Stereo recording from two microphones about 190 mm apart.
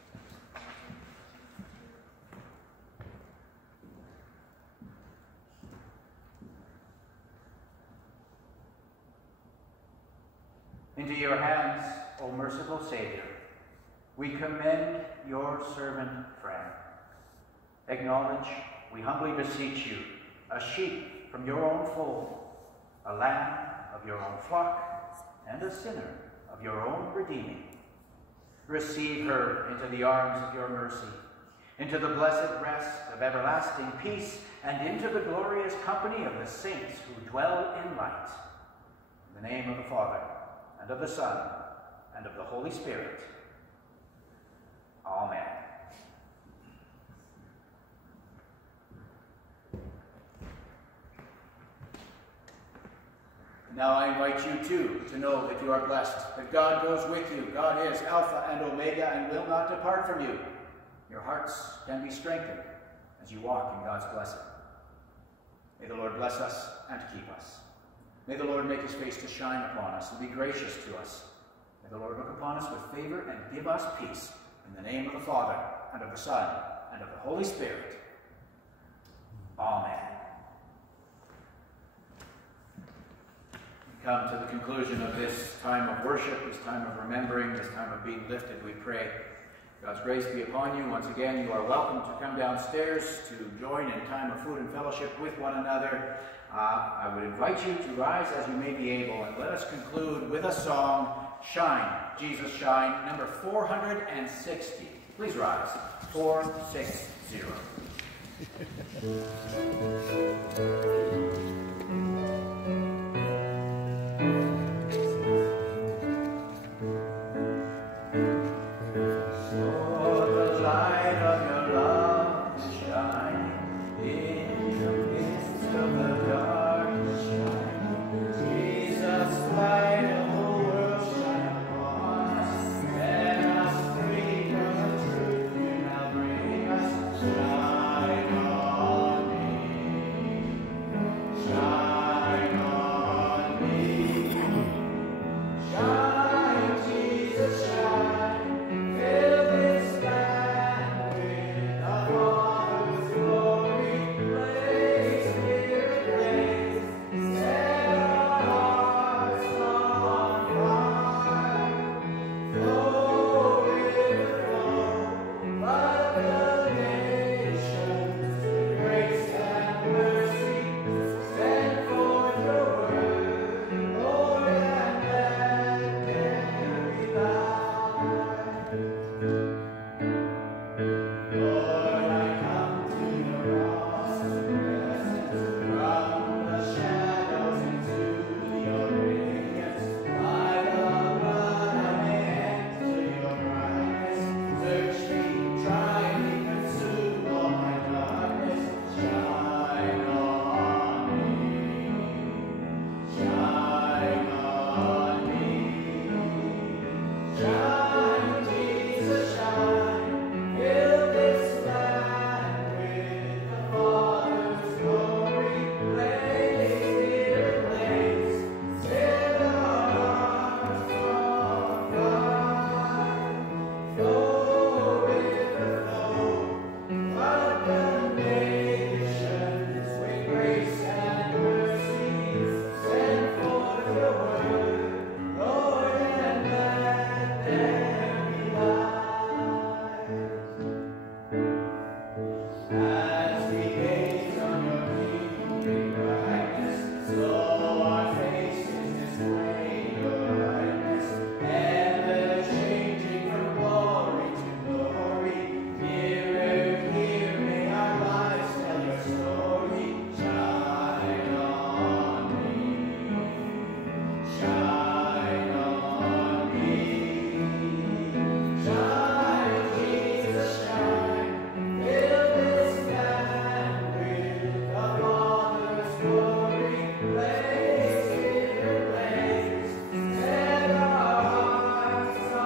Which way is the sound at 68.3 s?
20° right (ahead or behind).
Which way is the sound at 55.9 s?
20° right (ahead or behind).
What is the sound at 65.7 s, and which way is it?
A man's voice, 15° right (ahead or behind).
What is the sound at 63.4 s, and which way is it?
A man's voice, 15° right (ahead or behind).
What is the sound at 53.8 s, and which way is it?
A man's voice, 20° right (ahead or behind).